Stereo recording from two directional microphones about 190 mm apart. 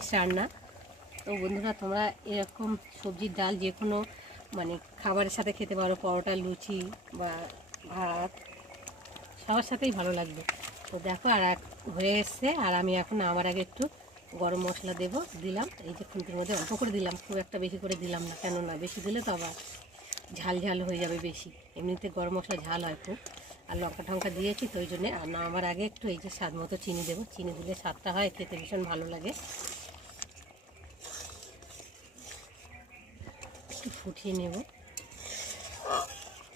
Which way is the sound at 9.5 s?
35° right (ahead or behind).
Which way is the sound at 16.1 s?
35° right (ahead or behind).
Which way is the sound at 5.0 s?
30° right (ahead or behind).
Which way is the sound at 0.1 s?
35° right (ahead or behind).